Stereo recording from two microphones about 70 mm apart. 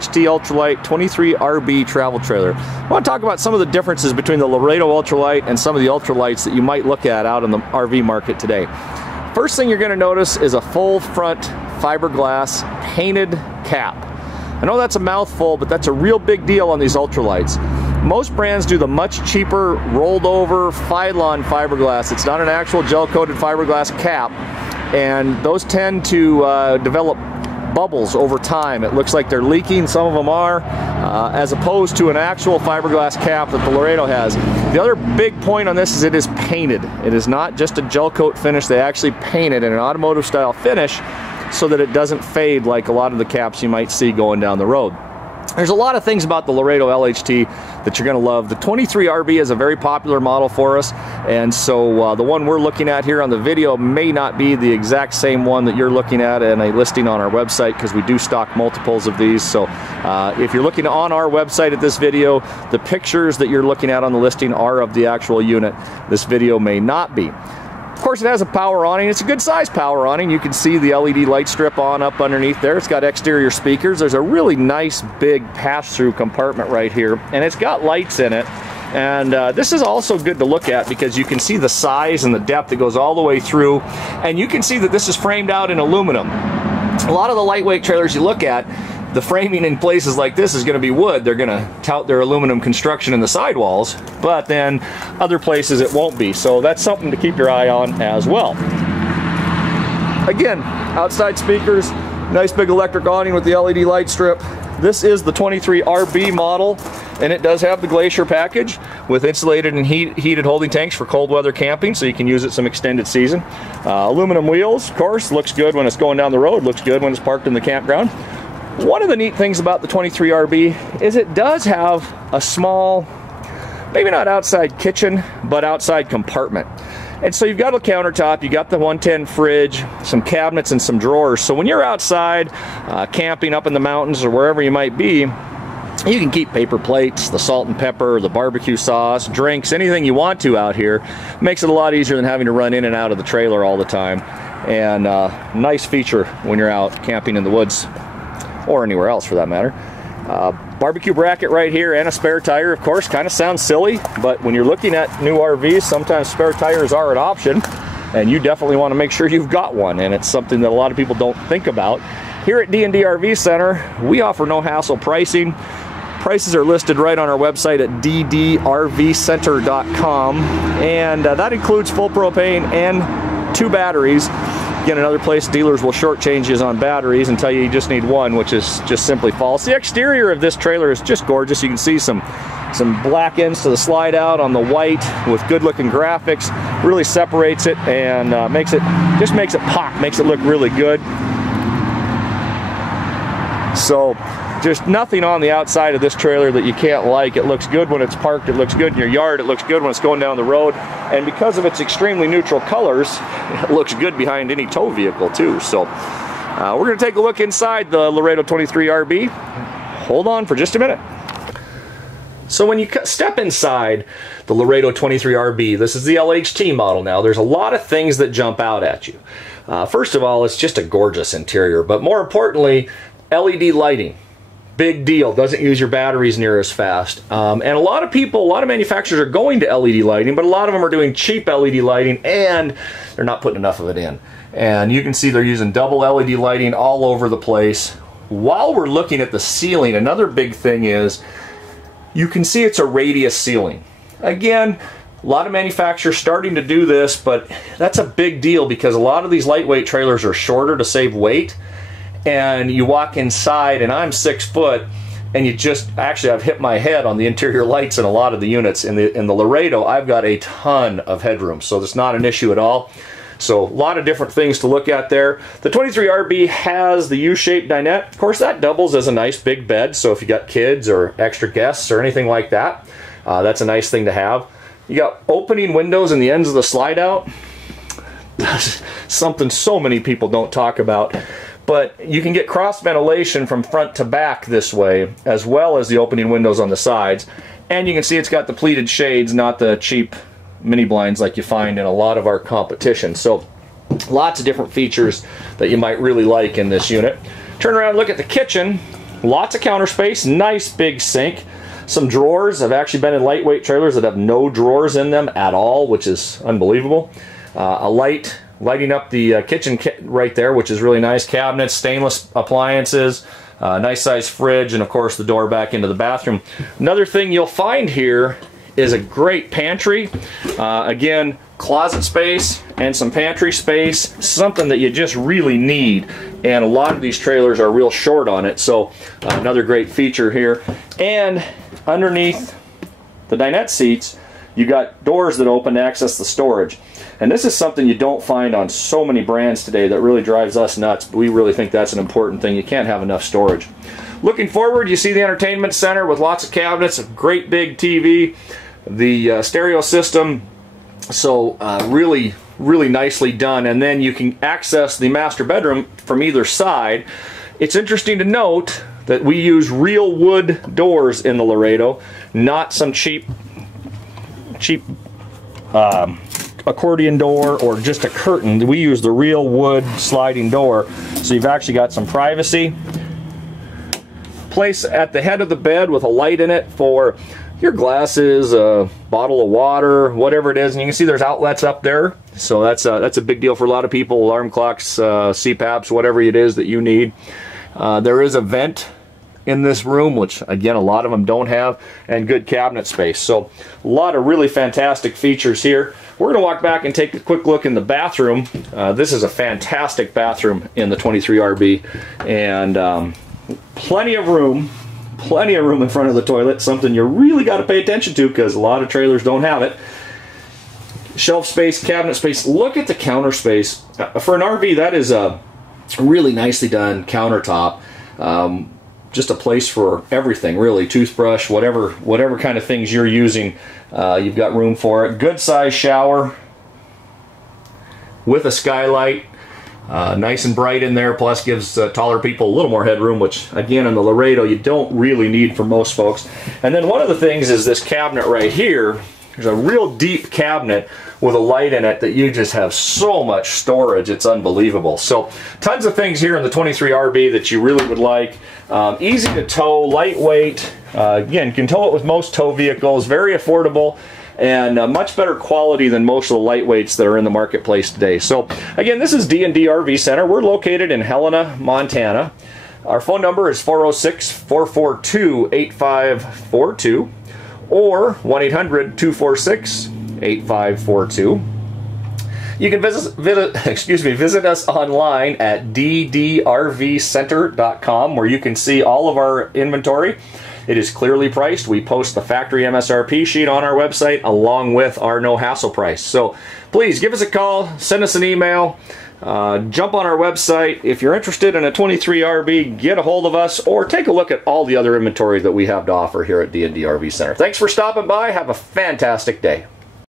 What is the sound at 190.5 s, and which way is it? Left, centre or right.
Vehicle, right.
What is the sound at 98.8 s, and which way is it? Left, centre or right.
Vehicle, centre.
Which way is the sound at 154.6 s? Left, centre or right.
Right.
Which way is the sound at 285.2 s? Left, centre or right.
Centre.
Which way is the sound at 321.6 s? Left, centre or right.
Centre.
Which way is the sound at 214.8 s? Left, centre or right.
Centre.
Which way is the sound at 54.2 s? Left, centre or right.
Right.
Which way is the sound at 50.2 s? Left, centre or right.
Centre.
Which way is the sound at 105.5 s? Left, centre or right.
Right.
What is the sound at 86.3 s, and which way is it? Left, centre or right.
Vehicle, centre.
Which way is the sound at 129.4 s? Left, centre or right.
Right.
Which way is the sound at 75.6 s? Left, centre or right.
Right.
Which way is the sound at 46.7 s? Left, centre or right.
Right.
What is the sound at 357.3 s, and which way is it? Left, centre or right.
Speech, centre.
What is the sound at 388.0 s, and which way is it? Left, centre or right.
Speech, centre.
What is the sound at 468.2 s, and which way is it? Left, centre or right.
Speech, right.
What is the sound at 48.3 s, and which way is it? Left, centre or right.
Speech, right.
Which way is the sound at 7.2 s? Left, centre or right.
Centre.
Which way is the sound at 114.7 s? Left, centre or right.
Centre.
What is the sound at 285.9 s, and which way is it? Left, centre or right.
Speech, right.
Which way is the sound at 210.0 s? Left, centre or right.
Centre.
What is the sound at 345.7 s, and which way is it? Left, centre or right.
Speech, centre.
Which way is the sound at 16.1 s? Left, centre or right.
Right.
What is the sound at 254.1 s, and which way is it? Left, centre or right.
Speech, centre.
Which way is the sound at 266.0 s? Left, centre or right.
Right.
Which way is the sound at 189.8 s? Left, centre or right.
Centre.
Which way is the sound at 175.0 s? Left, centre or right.
Centre.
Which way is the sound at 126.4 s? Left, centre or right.
Right.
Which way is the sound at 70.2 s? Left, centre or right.
Right.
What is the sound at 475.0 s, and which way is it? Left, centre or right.
Speech, centre.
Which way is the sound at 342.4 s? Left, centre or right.
Centre.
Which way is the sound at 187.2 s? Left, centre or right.
Right.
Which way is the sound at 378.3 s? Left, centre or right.
Centre.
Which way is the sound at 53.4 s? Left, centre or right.
Right.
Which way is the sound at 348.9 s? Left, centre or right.
Right.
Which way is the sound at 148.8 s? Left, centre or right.
Right.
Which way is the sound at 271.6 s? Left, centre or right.
Centre.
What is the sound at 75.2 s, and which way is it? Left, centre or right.
Speech, right.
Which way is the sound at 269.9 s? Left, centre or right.
Centre.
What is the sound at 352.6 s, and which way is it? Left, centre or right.
Speech, right.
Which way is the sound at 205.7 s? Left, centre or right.
Right.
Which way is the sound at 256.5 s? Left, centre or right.
Centre.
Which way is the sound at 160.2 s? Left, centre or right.
Centre.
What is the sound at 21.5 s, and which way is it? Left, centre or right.
Speech, right.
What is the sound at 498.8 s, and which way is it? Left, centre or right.
Speech, centre.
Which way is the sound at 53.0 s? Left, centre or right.
Right.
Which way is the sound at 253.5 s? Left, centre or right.
Centre.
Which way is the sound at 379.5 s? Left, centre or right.
Right.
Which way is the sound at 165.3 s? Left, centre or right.
Right.